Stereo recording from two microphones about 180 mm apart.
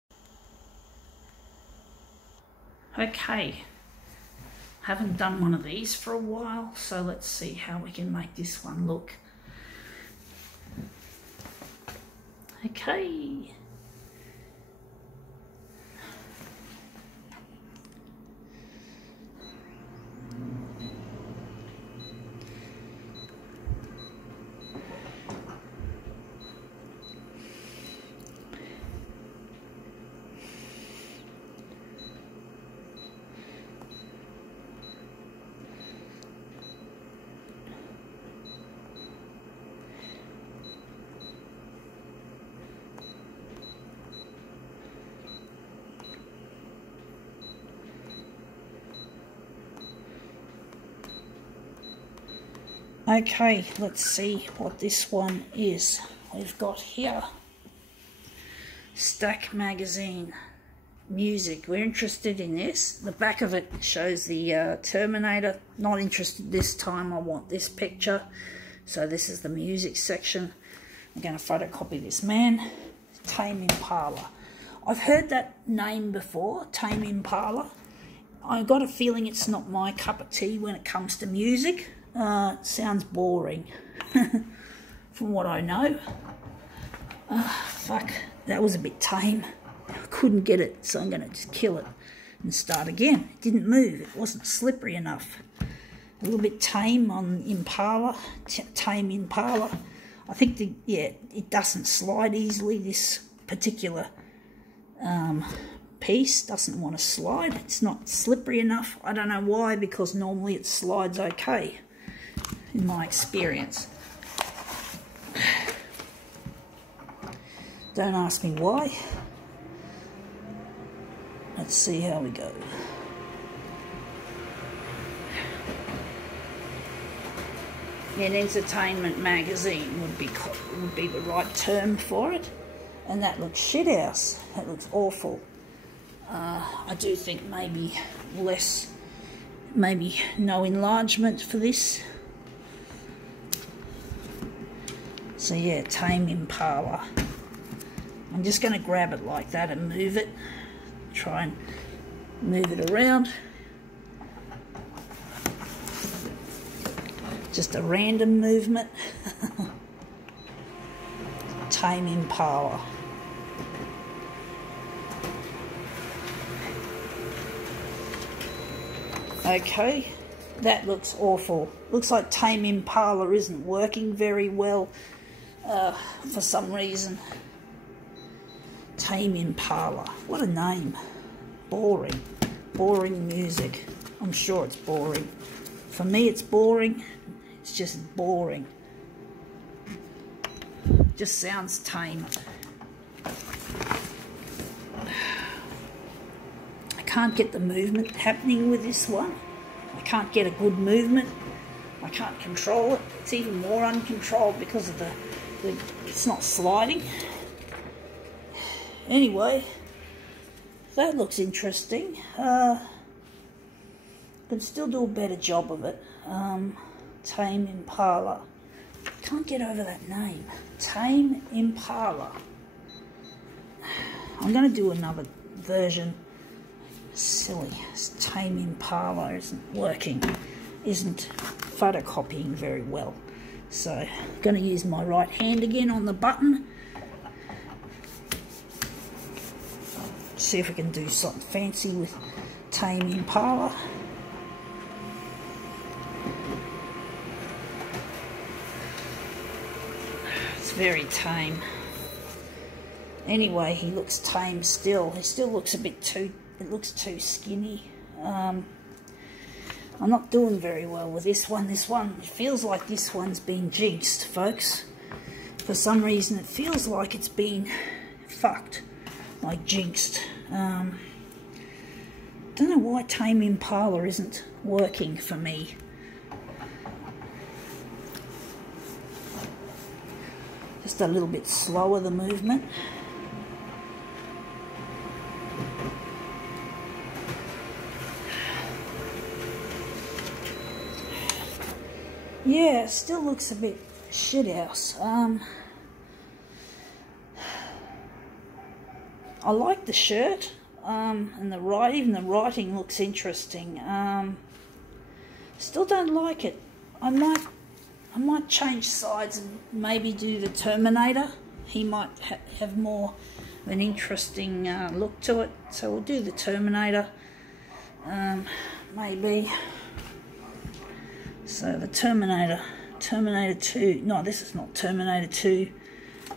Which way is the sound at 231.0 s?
15° right (ahead or behind).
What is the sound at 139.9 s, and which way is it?
Speech, 20° right (ahead or behind).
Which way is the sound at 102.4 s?
15° right (ahead or behind).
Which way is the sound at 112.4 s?
30° right (ahead or behind).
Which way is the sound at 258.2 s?
5° right (ahead or behind).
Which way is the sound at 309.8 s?
25° right (ahead or behind).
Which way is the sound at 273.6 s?
15° right (ahead or behind).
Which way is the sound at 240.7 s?
15° right (ahead or behind).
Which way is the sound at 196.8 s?
20° right (ahead or behind).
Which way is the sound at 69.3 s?
10° right (ahead or behind).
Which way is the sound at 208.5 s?
20° right (ahead or behind).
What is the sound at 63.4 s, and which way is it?
Speech, 25° right (ahead or behind).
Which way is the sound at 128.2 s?
10° right (ahead or behind).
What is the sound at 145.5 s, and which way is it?
Speech, 20° right (ahead or behind).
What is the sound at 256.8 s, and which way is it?
A woman's voice, 40° right (ahead or behind).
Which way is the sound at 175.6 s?
25° right (ahead or behind).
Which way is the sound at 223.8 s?
15° right (ahead or behind).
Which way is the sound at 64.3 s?
15° right (ahead or behind).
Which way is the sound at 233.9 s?
Centre (ahead or behind).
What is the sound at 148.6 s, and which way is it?
Speech, 5° right (ahead or behind).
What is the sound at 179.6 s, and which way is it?
A woman's voice, 15° right (ahead or behind).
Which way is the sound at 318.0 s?
10° right (ahead or behind).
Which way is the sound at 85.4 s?
5° left (ahead or behind).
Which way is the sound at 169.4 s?
10° right (ahead or behind).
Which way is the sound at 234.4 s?
20° right (ahead or behind).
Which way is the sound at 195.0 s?
Centre (ahead or behind).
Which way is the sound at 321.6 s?
5° right (ahead or behind).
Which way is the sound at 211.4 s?
15° right (ahead or behind).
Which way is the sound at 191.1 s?
5° right (ahead or behind).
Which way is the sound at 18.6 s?
20° right (ahead or behind).